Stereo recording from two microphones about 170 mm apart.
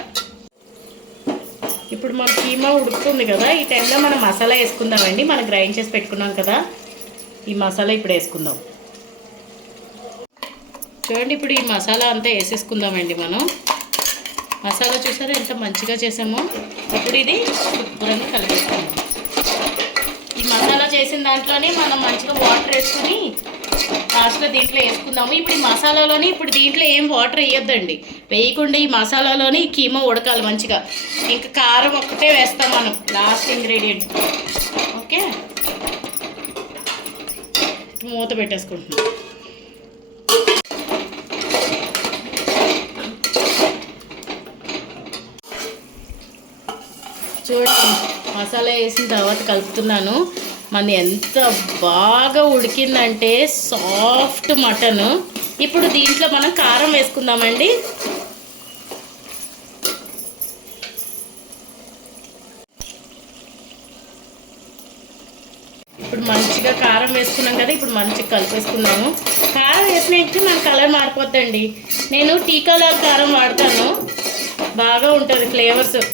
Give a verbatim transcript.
ఇప్పుడు మన కీమా ఉడుకుతుంది కదా, ఈ టైంలో మనం మసాలా వేసుకుందామండి. మనం గ్రైండ్ చేసి పెట్టుకున్నాం కదా, ఈ మసాలా ఇప్పుడు వేసుకుందాం. చూడండి, ఇప్పుడు ఈ మసాలా అంతా వేసేసుకుందామండి. మనం మసాలా చూసారా ఎంత మంచిగా చేసామో. ఇప్పుడు ఇది శుభ్రంగా కలిపేసుకుందాం. ఈ మసాలా చేసిన దాంట్లోనే మనం మంచిగా వాటర్ వేసుకుని లాస్ట్లో దీంట్లో వేసుకుందాము. ఇప్పుడు ఈ మసాలాలోని ఇప్పుడు దీంట్లో ఏం వాటర్ వేయొద్దండి, వేయకుండా ఈ మసాలాలోని కీమా ఉడకాలి మంచిగా. ఇంకా కారం ఒక్కటే వేస్తాం మనం లాస్ట్ ఇంగ్రీడియంట్. ఓకే, మూత పెట్టేసుకుంటున్నాం. చూడండి, మసాలా వేసిన తర్వాత కలుపుతున్నాను. మనది ఎంత బాగా ఉడికిందంటే సాఫ్ట్ మటన్. ఇప్పుడు దీంట్లో మనం కారం వేసుకుందామండి. ఇప్పుడు మంచిగా కారం వేసుకున్నాం కదా, ఇప్పుడు మంచిగా కలిపేసుకున్నాము. కారం వేసినాక మన కలర్ మారిపోద్దండి. నేను టీ కలర్ కారం వాడతాను, బాగా ఉంటుంది ఫ్లేవర్స్.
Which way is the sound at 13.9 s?
50° left (ahead or behind).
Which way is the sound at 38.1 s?
50° left (ahead or behind).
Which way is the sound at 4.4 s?
45° right (ahead or behind).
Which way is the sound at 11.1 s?
55° left (ahead or behind).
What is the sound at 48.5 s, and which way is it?
Cutlery, 55° right (ahead or behind).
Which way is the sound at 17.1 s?
70° left (ahead or behind).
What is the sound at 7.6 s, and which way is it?
Speech, 40° right (ahead or behind).